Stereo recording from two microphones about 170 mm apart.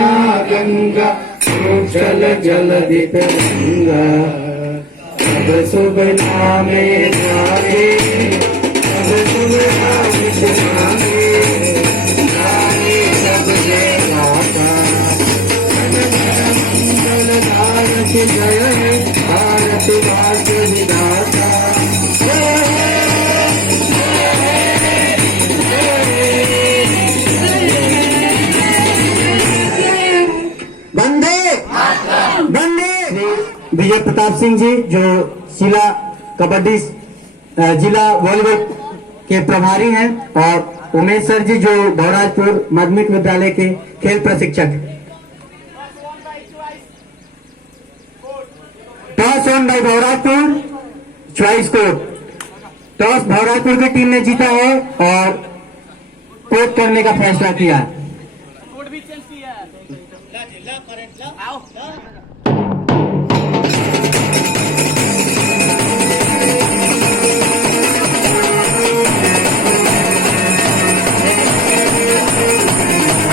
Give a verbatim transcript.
गंगा चल जलधि तरंगा अब शुभ नामे नामे अब शुभ नामे नामे नामे सब जय माता मंगल दायक जय भारत भाग्य विधाता विजय प्रताप सिंह जी जो जिला कबड्डी जिला वॉलीबॉल के प्रभारी हैं और उमेश सर जी जो भवराजपुर माध्यमिक विद्यालय के खेल प्रशिक्षक। Toss on by Bhavrajpur, choice court. Toss Bhavrajpur की टीम ने जीता है और कोर्ट करने का फैसला किया।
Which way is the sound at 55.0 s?
60° right (ahead or behind).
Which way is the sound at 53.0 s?
65° right (ahead or behind).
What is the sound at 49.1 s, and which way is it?
A man's voice, 65° right (ahead or behind).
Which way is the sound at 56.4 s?
60° right (ahead or behind).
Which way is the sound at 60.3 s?
55° right (ahead or behind).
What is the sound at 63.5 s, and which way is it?
Music, 55° right (ahead or behind).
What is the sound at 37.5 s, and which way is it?
A man's voice, 45° right (ahead or behind).